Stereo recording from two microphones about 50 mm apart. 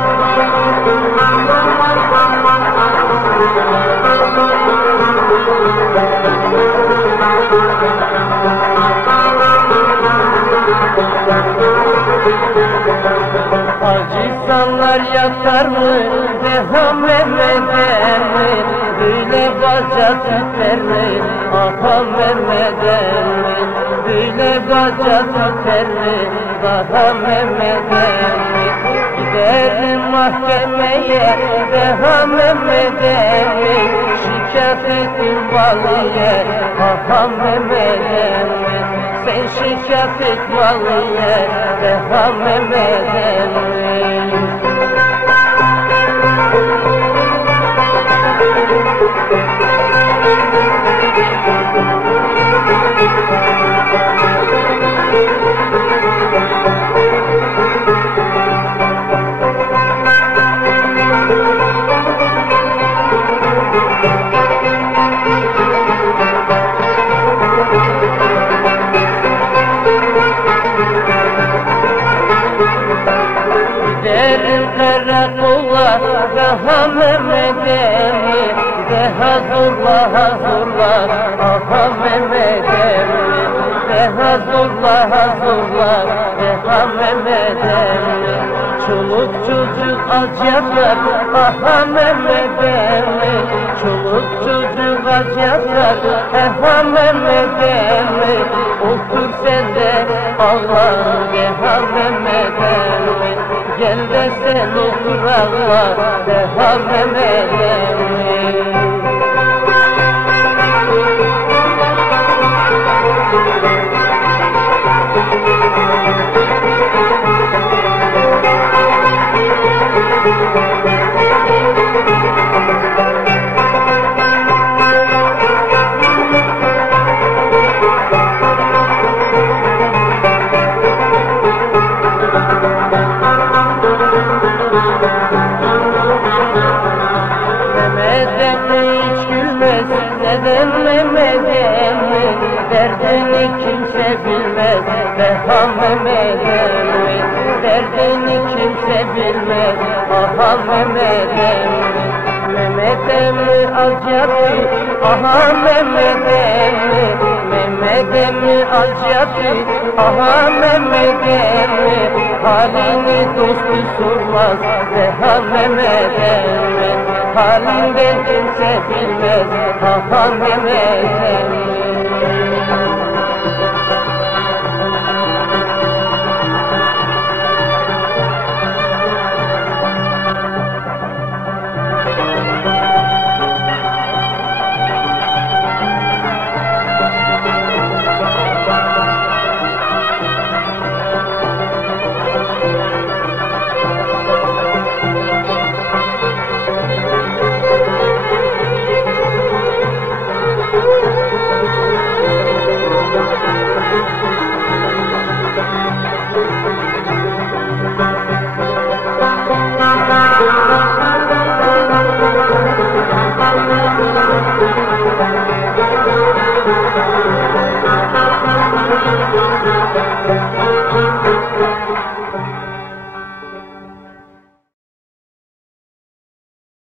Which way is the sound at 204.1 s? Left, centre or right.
Left.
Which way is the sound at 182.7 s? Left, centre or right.
Left.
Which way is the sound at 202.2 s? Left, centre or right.
Left.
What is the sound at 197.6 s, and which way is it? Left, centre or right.
Music, left.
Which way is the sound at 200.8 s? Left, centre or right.
Left.